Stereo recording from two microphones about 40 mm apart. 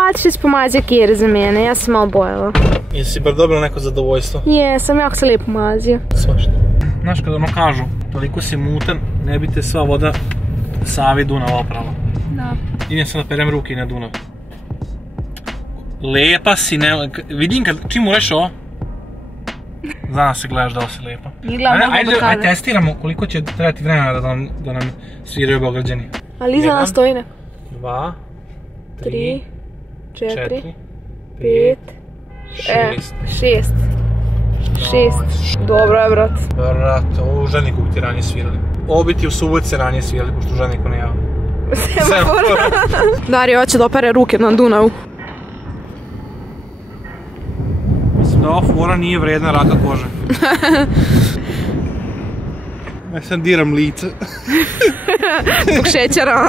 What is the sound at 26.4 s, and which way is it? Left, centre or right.
A woman's voice, right.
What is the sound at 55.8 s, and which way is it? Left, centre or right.
Speech, centre.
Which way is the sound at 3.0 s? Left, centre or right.
Centre.